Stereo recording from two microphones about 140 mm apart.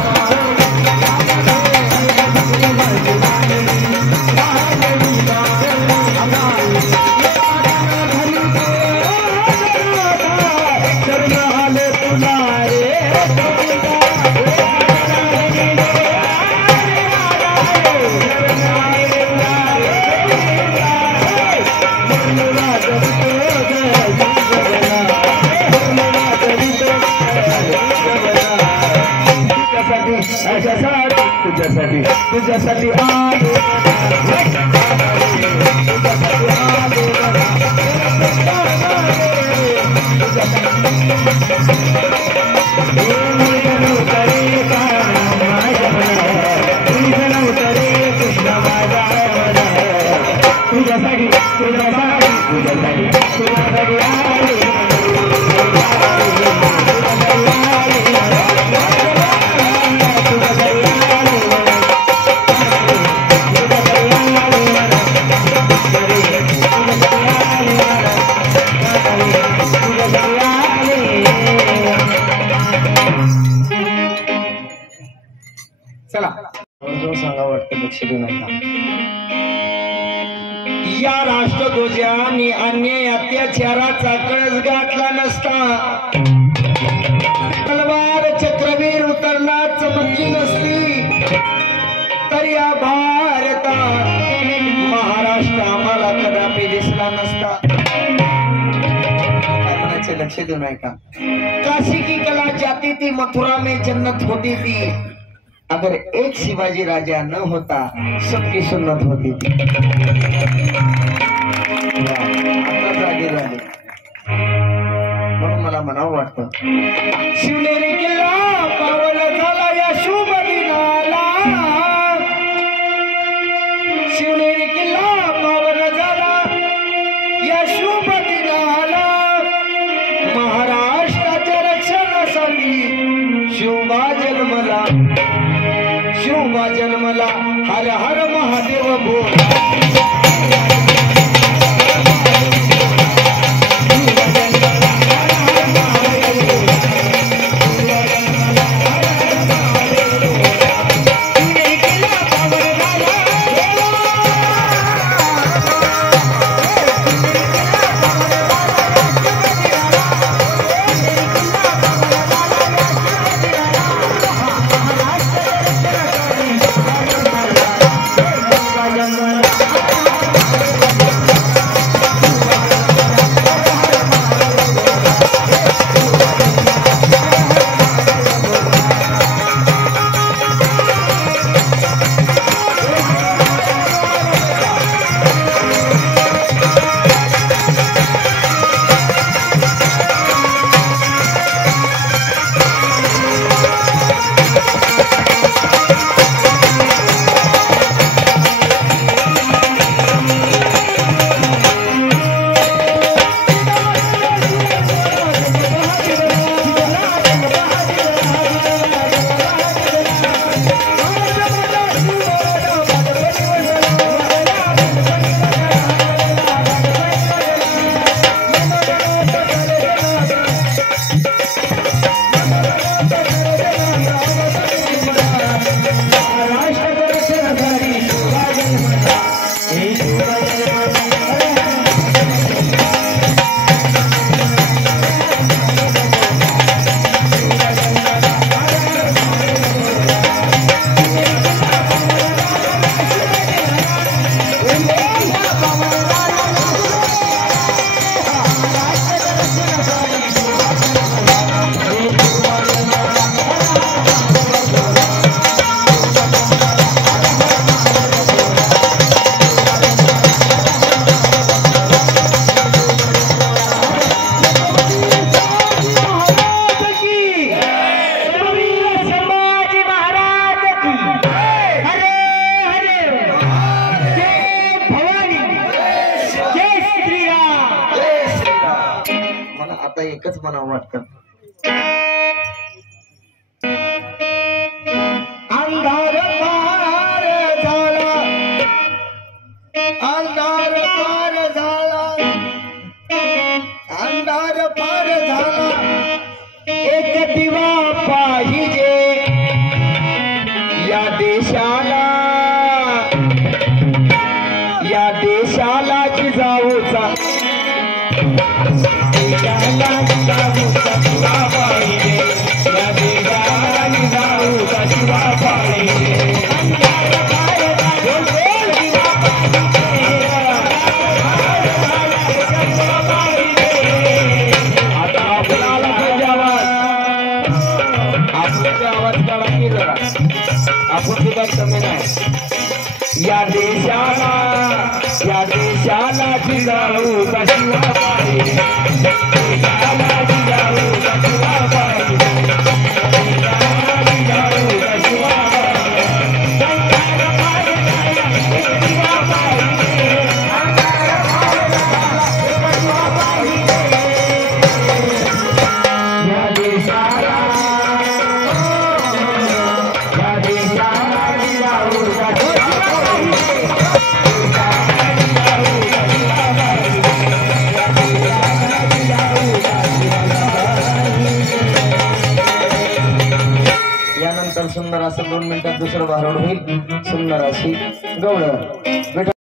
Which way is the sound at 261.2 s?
25° left (ahead or behind).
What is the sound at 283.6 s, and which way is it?
Music, 45° left (ahead or behind).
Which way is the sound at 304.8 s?
10° right (ahead or behind).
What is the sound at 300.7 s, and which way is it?
Music, 10° right (ahead or behind).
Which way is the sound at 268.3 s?
45° left (ahead or behind).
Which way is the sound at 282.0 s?
25° left (ahead or behind).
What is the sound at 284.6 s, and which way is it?
Music, 45° left (ahead or behind).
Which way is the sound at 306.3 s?
10° right (ahead or behind).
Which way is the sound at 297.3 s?
10° right (ahead or behind).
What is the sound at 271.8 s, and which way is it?
Music, 55° right (ahead or behind).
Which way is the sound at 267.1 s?
40° left (ahead or behind).